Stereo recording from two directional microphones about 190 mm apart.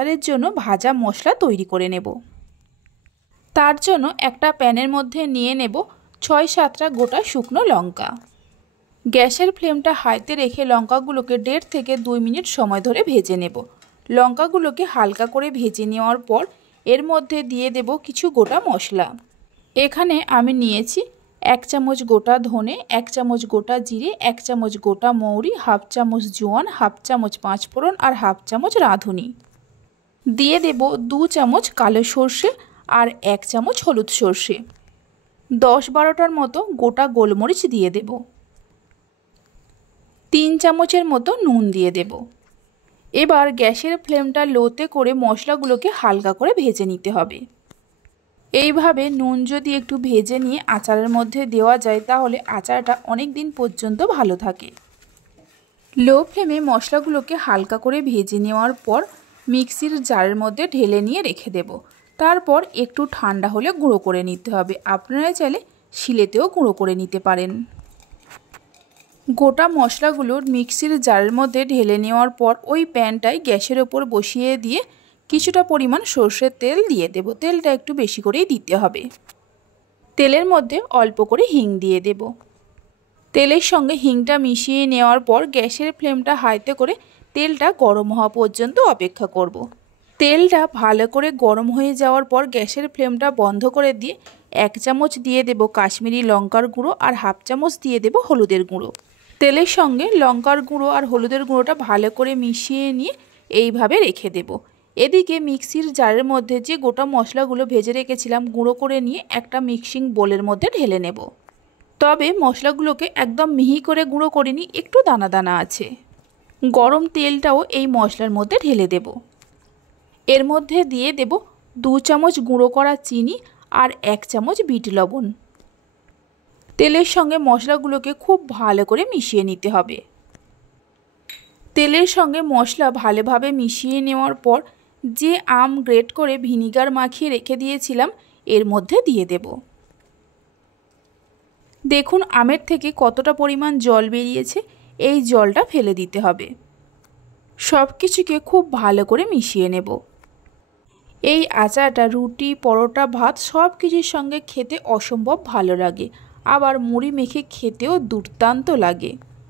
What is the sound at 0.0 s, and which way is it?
A woman's voice, 35° right (ahead or behind).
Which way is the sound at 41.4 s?
25° right (ahead or behind).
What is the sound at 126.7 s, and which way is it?
Speech, 40° right (ahead or behind).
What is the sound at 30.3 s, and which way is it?
Speech, 45° right (ahead or behind).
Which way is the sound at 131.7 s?
40° right (ahead or behind).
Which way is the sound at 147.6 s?
45° right (ahead or behind).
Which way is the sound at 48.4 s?
45° right (ahead or behind).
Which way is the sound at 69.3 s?
40° right (ahead or behind).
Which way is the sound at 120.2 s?
40° right (ahead or behind).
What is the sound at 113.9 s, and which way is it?
Speech, 40° right (ahead or behind).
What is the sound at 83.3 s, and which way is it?
A woman's voice, 45° right (ahead or behind).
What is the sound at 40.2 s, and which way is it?
Speech, 40° right (ahead or behind).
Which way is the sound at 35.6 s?
40° right (ahead or behind).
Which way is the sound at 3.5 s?
45° right (ahead or behind).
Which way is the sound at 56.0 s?
40° right (ahead or behind).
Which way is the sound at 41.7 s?
40° right (ahead or behind).